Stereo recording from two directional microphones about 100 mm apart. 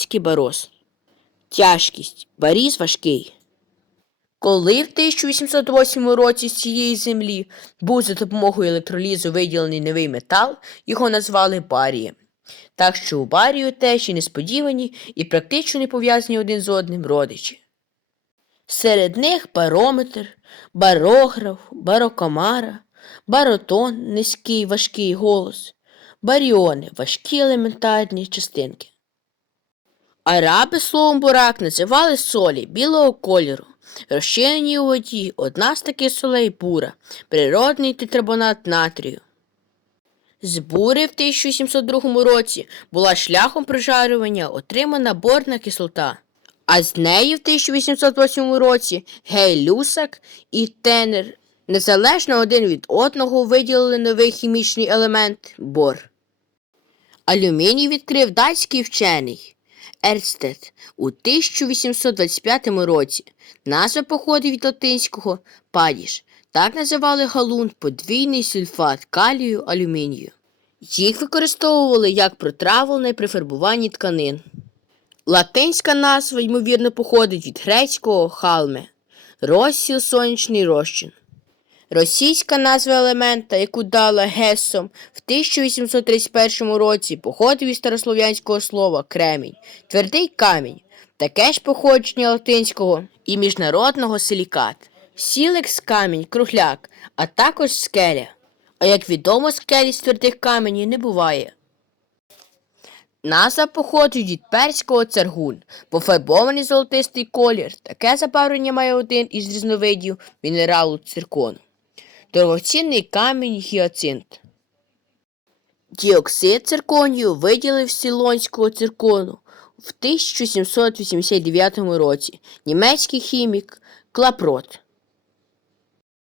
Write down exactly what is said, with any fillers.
Барос. Тяжкість. Баріс важкий. Коли в тисяча вісімсот восьмому році з цієї землі був за допомогою електролізу виділений новий метал, його назвали барієм. Так що у барію теж і несподівані і практично не пов'язані один з одним родичі. Серед них барометр, барограф, барокамара, баротон – низький важкий голос, баріони – важкі елементарні частинки. Араби словом бурак називали солі білого кольору, розчинені у воді. Одна з таких солей – бура, природний тетрабонат натрію. З бури в тисяча сімсот другому році була шляхом прожарювання отримана борна кислота, а з неї в тисяча вісімсот восьмому році Гей-Люсак і Теннер незалежно один від одного виділили новий хімічний елемент – бор. Алюміній відкрив датський вчений Ерстед у тисяча вісімсот двадцять п'ятому році. Назва походить від латинського «падіш». Так називали галун подвійний сульфат калію алюмінію. Їх використовували як протравлення при фарбуванні тканин. Латинська назва, ймовірно, походить від грецького «халме» – розсіл, сонячний розчин. Російська назва елемента, яку дала Гессом в тисяча вісімсот тридцять першому році, походить від старослов'янського слова «кремінь» – твердий камінь, таке ж походження латинського і міжнародного силікат. Сілекс – камінь, кругляк, а також скеля. А як відомо, скелі з твердих каменів не буває. Назва походить від перського царгун, пофарбований золотистий колір. Таке забарвлення має один із різновидів мінералу циркону. Дорогоцінний камінь гіацинт. Діоксид цирконію виділив з цейлонського циркону в тисяча сімсот вісімдесят дев'ятому році німецький хімік Клапрот.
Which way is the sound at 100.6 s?
50° left (ahead or behind).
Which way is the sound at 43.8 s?
90° left.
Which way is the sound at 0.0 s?
70° left (ahead or behind).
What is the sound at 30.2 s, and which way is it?
Speech, 65° left (ahead or behind).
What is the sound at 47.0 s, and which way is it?
Speech, 45° left (ahead or behind).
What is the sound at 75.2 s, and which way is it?
Speech, 35° left (ahead or behind).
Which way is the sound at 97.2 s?
60° left (ahead or behind).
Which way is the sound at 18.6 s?
50° left (ahead or behind).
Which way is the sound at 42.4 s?
80° left.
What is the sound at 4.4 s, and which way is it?
Speech, 45° left (ahead or behind).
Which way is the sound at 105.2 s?
30° left (ahead or behind).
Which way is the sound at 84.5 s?
45° left (ahead or behind).